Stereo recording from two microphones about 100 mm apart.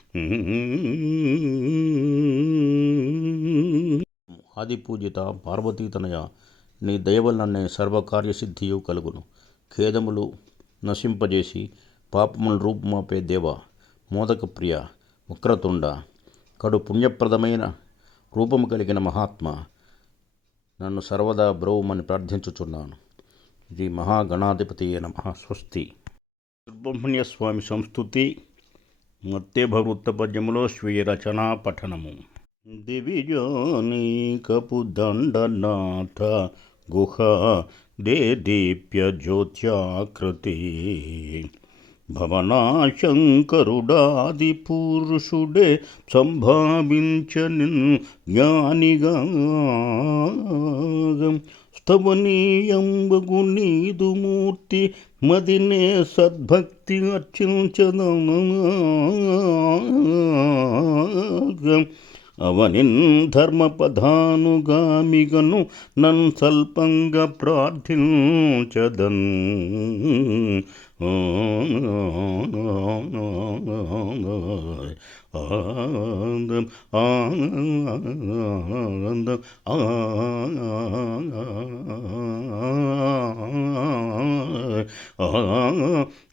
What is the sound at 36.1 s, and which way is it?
Speech, 35° left (ahead or behind).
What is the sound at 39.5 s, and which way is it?
Speech, 35° left (ahead or behind).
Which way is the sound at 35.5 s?
20° left (ahead or behind).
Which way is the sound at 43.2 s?
40° left (ahead or behind).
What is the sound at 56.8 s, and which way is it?
Speech, 25° left (ahead or behind).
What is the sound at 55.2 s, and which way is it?
A man's voice, 70° left (ahead or behind).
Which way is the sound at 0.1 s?
10° left (ahead or behind).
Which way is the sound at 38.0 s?
20° left (ahead or behind).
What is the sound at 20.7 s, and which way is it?
Speech, 55° left (ahead or behind).